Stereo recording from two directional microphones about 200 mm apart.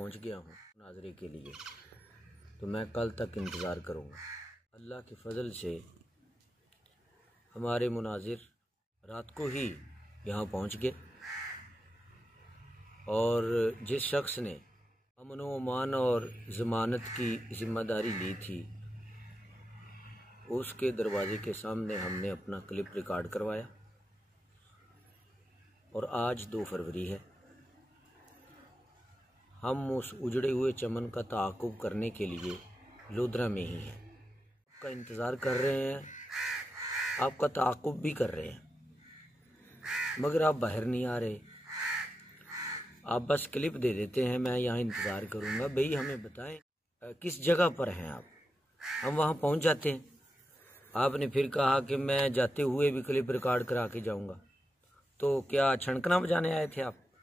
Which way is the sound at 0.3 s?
10° left (ahead or behind).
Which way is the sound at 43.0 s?
10° left (ahead or behind).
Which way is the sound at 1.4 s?
Centre (ahead or behind).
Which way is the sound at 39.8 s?
Centre (ahead or behind).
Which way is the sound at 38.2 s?
10° left (ahead or behind).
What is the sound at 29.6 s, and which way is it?
Speech, 5° left (ahead or behind).